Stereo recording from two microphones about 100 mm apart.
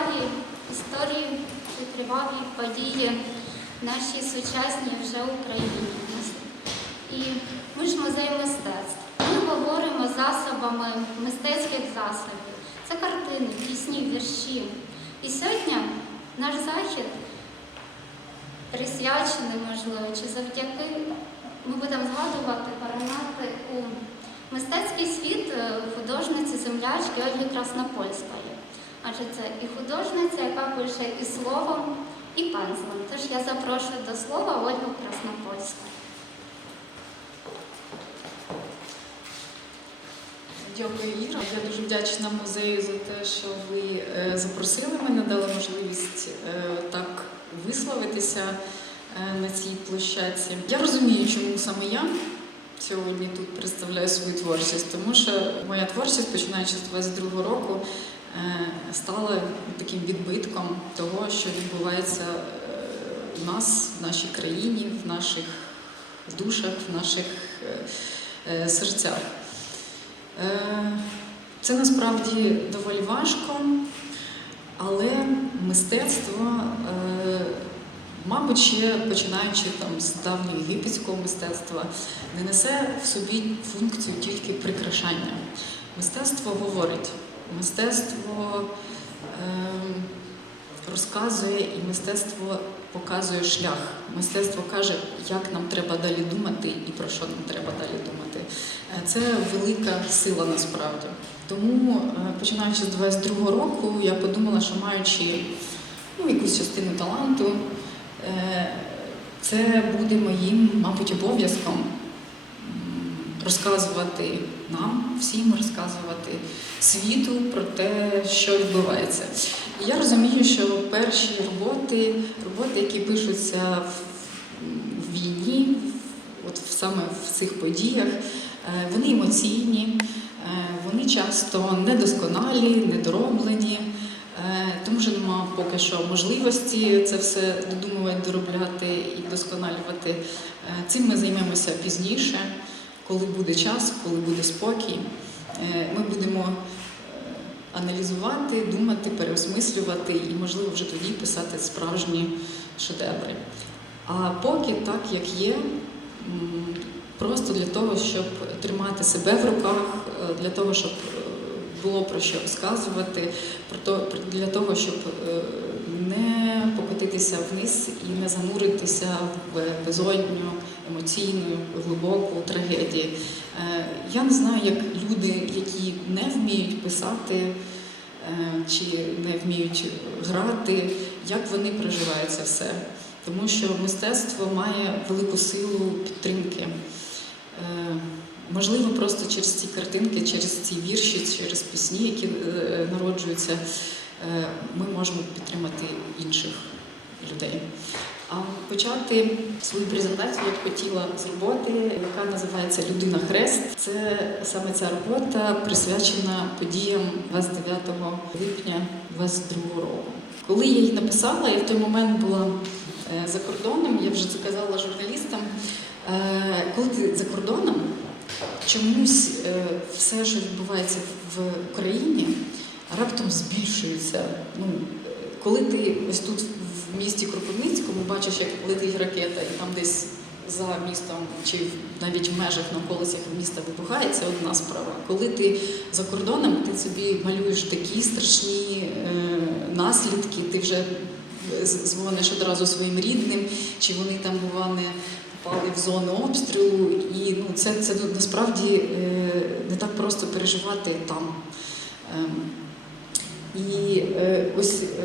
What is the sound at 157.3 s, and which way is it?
A woman's voice, 85° right.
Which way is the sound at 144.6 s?
60° right (ahead or behind).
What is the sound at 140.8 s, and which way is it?
A woman's voice, 90° right.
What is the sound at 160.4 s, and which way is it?
Speech, 85° right.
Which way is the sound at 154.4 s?
85° right.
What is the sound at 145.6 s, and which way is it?
A woman's voice, 75° right (ahead or behind).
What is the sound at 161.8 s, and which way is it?
A woman's voice, 70° right (ahead or behind).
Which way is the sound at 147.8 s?
90° right.